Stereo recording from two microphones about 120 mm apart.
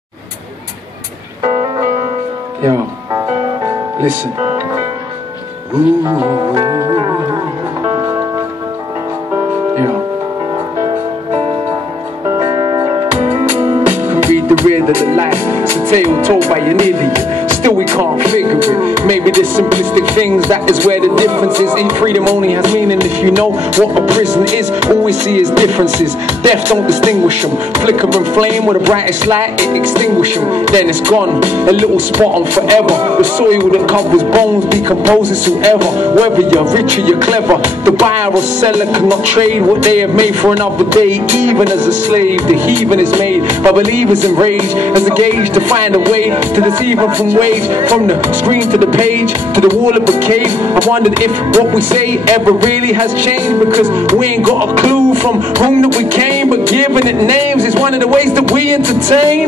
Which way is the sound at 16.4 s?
65° right (ahead or behind).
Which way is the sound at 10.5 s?
35° right (ahead or behind).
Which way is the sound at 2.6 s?
30° right (ahead or behind).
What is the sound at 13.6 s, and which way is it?
Music, 55° right (ahead or behind).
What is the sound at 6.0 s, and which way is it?
Music, 20° right (ahead or behind).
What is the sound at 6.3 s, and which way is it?
Music, 35° right (ahead or behind).